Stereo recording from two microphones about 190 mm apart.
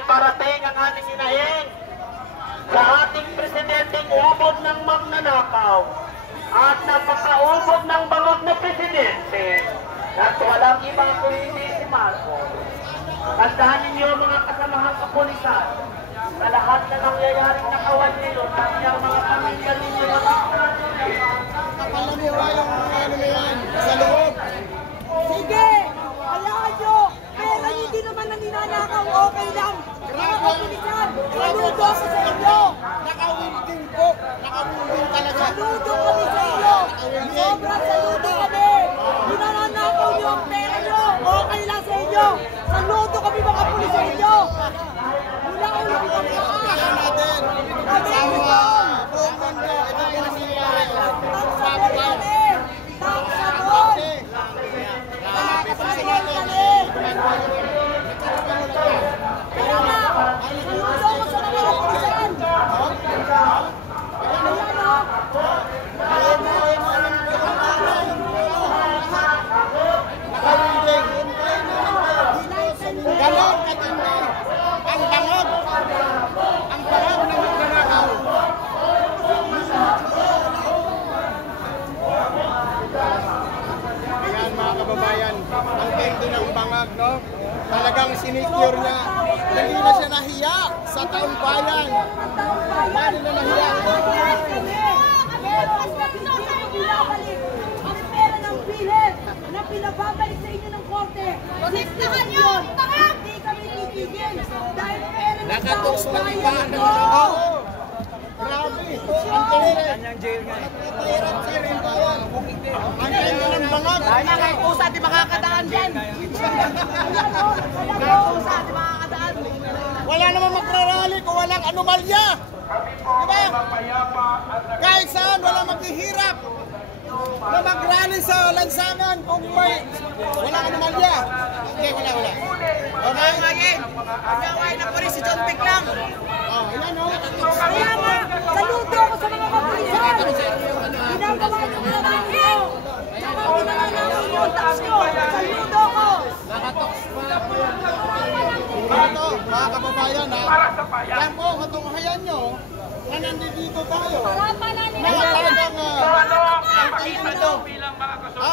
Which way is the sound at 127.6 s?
55° left (ahead or behind).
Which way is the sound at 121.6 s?
30° left (ahead or behind).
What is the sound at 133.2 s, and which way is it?
Speech, 65° left (ahead or behind).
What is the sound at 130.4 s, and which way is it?
Speech, 60° left (ahead or behind).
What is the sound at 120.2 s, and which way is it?
Speech, 40° left (ahead or behind).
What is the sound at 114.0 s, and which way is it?
Chatter, 65° left (ahead or behind).